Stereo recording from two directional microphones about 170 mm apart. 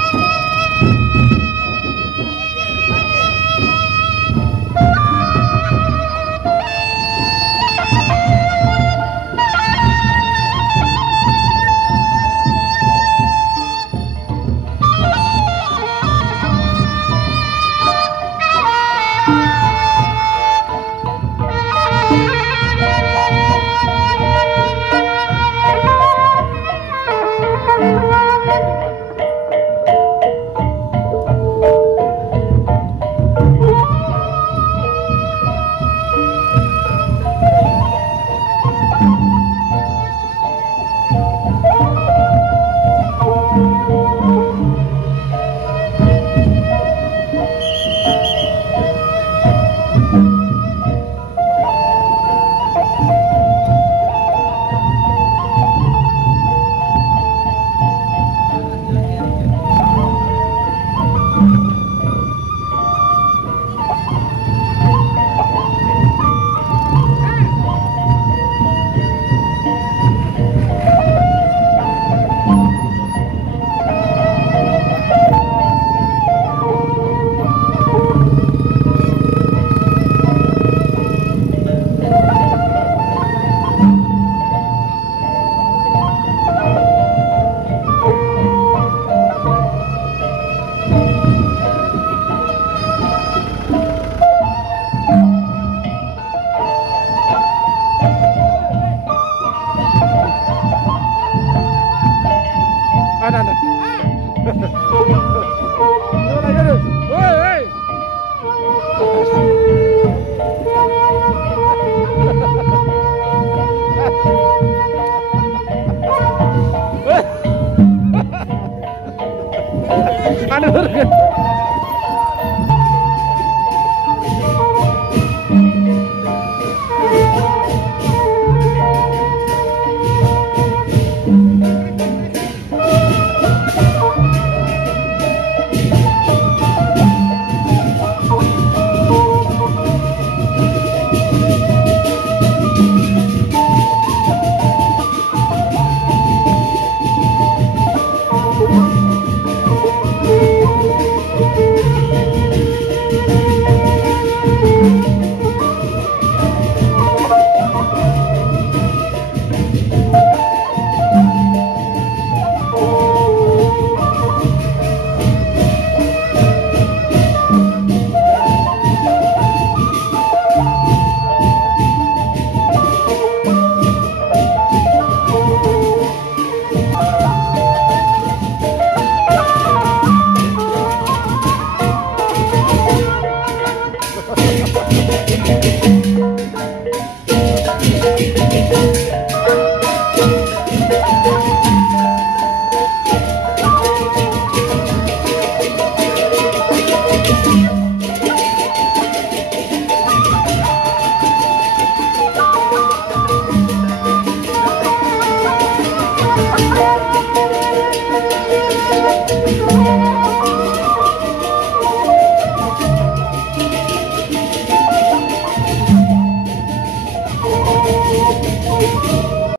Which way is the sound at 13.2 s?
10° right (ahead or behind).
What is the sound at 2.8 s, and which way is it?
Music, 40° right (ahead or behind).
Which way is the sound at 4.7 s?
15° right (ahead or behind).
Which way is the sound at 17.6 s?
5° right (ahead or behind).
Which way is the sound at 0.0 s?
Centre (ahead or behind).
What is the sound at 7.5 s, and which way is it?
Music, 5° left (ahead or behind).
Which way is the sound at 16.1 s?
25° right (ahead or behind).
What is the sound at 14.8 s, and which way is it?
Music, 30° right (ahead or behind).